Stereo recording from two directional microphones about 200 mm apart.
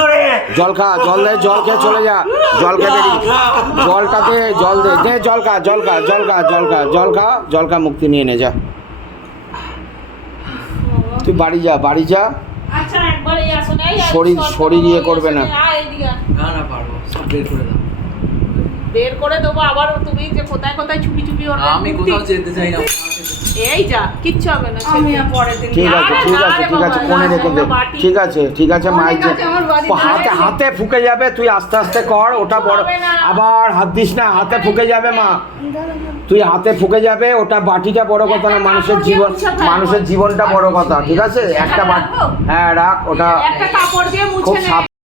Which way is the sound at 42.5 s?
10° right (ahead or behind).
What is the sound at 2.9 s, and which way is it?
A man's voice, 30° right (ahead or behind).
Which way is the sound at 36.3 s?
30° right (ahead or behind).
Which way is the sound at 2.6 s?
15° right (ahead or behind).